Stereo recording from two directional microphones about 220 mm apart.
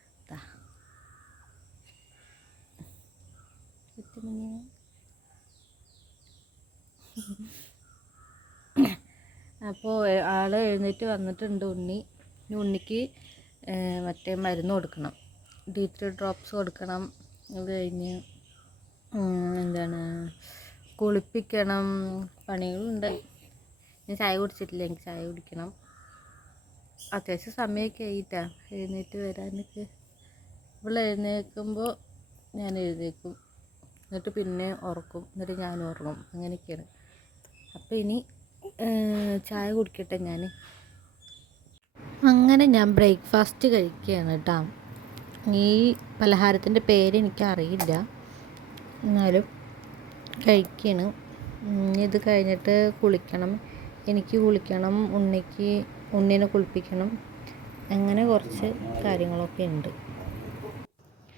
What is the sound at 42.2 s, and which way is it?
A woman's voice, 45° right (ahead or behind).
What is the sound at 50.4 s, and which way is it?
Speech, 45° right (ahead or behind).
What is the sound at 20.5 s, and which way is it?
A woman's voice, 15° left (ahead or behind).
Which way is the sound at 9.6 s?
5° right (ahead or behind).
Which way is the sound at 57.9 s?
35° right (ahead or behind).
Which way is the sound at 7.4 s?
5° right (ahead or behind).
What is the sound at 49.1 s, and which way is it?
A woman's voice, 50° right (ahead or behind).